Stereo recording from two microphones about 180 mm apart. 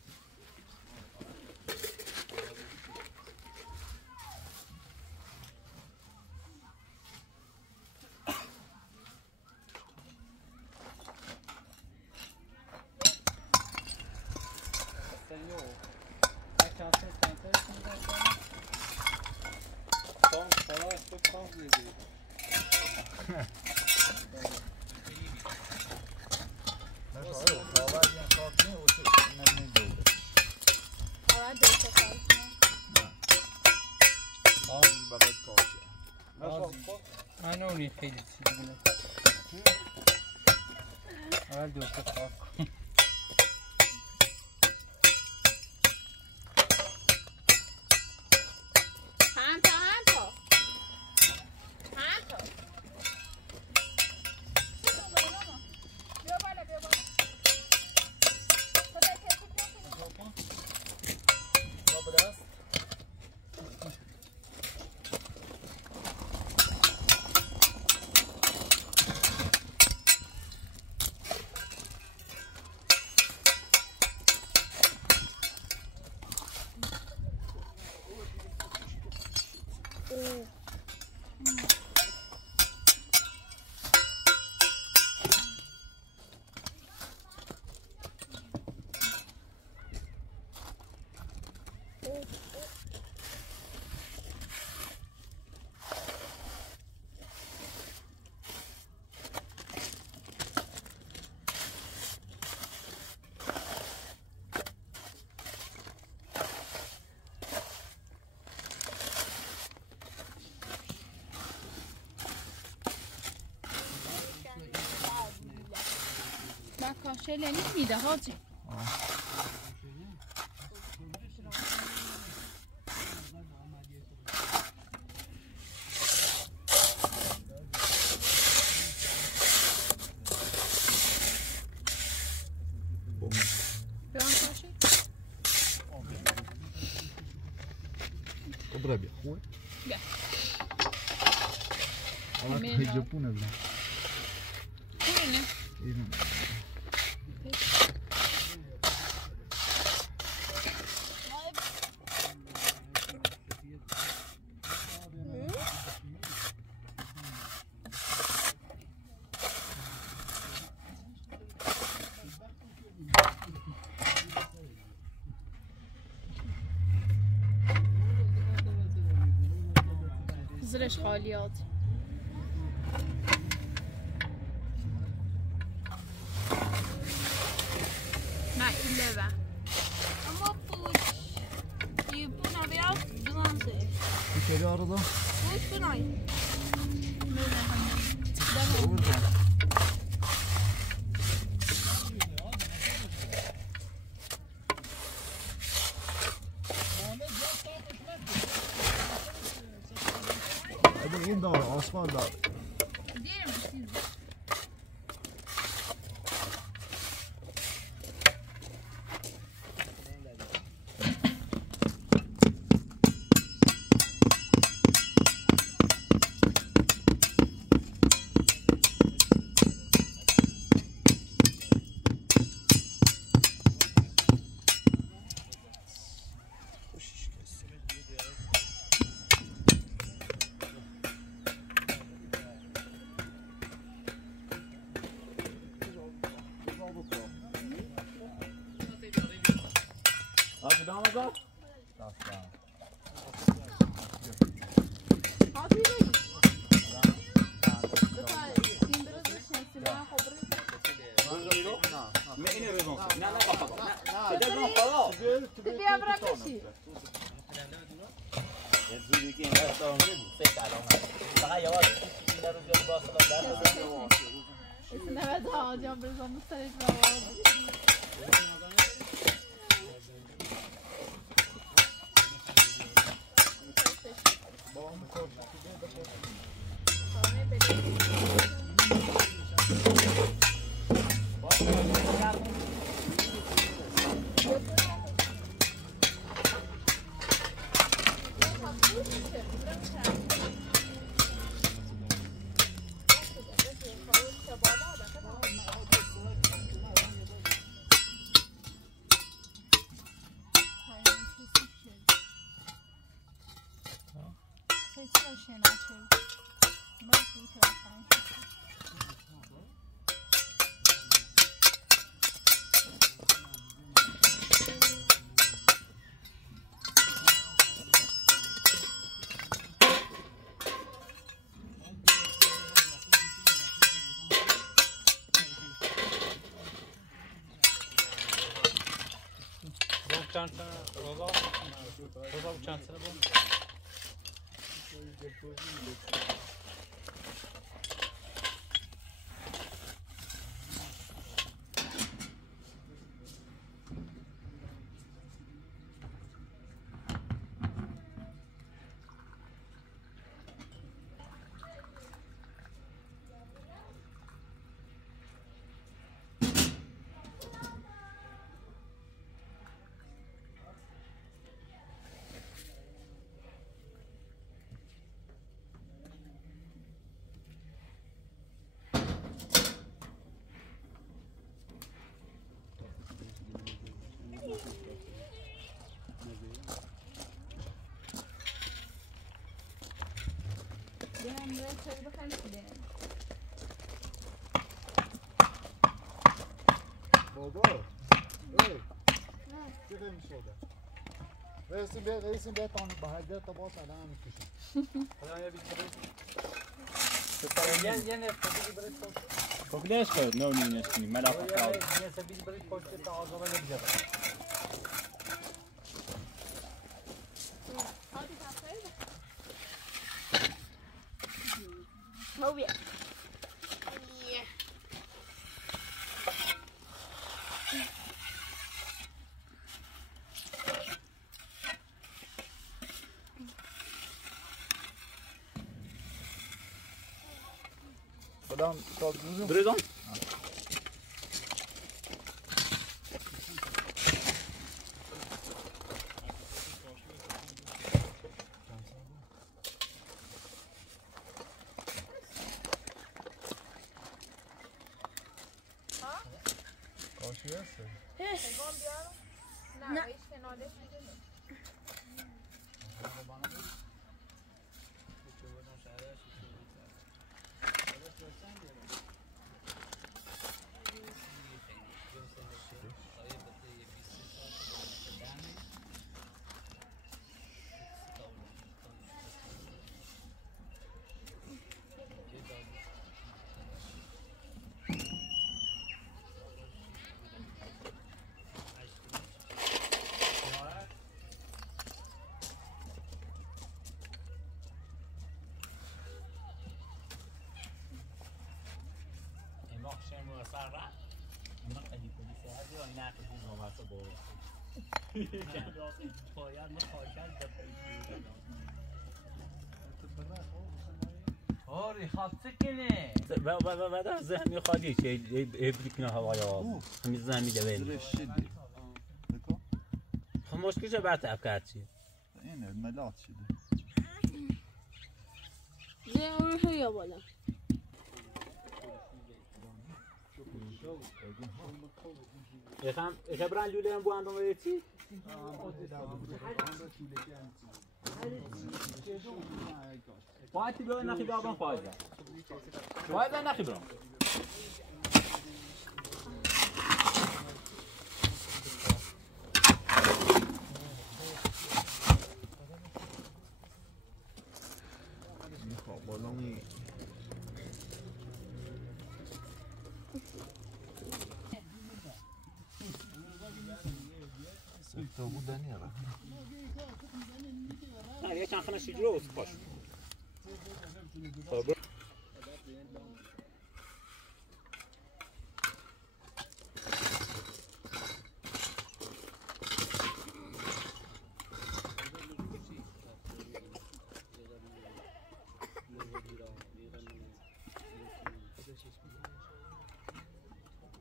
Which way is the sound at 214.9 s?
50° right (ahead or behind).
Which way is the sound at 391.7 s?
25° right (ahead or behind).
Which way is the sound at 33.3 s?
50° right (ahead or behind).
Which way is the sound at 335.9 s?
5° right (ahead or behind).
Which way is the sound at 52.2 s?
45° right (ahead or behind).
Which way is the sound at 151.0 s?
30° right (ahead or behind).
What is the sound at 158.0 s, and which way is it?
Rub, 10° right (ahead or behind).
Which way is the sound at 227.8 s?
55° right (ahead or behind).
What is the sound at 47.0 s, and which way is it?
Glass, 55° right (ahead or behind).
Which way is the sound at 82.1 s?
40° right (ahead or behind).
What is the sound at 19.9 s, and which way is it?
Clink, 25° right (ahead or behind).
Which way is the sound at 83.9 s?
40° right (ahead or behind).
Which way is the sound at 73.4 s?
60° right (ahead or behind).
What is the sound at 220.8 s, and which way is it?
Music, 55° right (ahead or behind).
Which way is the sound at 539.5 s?
15° right (ahead or behind).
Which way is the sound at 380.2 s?
90° right.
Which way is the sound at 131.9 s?
55° right (ahead or behind).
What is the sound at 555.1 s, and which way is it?
Snake, 20° right (ahead or behind).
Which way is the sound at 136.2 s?
75° right (ahead or behind).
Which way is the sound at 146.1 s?
55° right (ahead or behind).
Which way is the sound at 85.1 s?
40° right (ahead or behind).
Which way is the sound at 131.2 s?
65° right (ahead or behind).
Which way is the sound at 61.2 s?
50° right (ahead or behind).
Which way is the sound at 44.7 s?
50° right (ahead or behind).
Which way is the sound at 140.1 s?
45° right (ahead or behind).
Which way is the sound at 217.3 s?
15° right (ahead or behind).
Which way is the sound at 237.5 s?
50° left (ahead or behind).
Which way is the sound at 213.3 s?
45° right (ahead or behind).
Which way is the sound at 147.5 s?
35° right (ahead or behind).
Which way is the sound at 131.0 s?
40° right (ahead or behind).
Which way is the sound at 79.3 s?
10° right (ahead or behind).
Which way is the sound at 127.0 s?
Centre (ahead or behind).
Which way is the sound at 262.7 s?
40° right (ahead or behind).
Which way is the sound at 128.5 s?
50° right (ahead or behind).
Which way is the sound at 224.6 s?
50° right (ahead or behind).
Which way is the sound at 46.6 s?
50° right (ahead or behind).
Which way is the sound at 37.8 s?
65° right (ahead or behind).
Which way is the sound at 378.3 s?
90° right.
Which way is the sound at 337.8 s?
Centre (ahead or behind).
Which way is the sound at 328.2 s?
10° right (ahead or behind).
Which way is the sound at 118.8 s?
Centre (ahead or behind).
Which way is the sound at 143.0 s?
40° right (ahead or behind).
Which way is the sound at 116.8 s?
60° right (ahead or behind).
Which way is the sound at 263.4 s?
25° right (ahead or behind).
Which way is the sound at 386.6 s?
30° right (ahead or behind).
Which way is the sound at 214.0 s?
50° right (ahead or behind).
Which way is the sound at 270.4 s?
30° right (ahead or behind).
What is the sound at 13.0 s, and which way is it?
Clink, 25° right (ahead or behind).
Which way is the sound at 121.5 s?
15° right (ahead or behind).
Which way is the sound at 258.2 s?
40° right (ahead or behind).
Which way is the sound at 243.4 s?
25° right (ahead or behind).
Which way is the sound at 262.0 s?
45° right (ahead or behind).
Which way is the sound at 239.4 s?
40° right (ahead or behind).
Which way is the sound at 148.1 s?
25° right (ahead or behind).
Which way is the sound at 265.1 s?
10° right (ahead or behind).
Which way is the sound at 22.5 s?
40° right (ahead or behind).